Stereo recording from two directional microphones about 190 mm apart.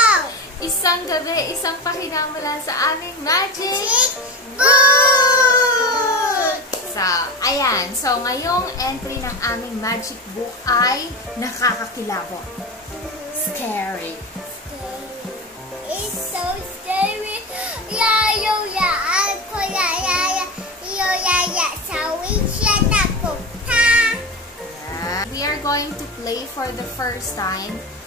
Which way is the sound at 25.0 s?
20° left (ahead or behind).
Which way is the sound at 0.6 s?
20° left (ahead or behind).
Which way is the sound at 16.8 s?
10° right (ahead or behind).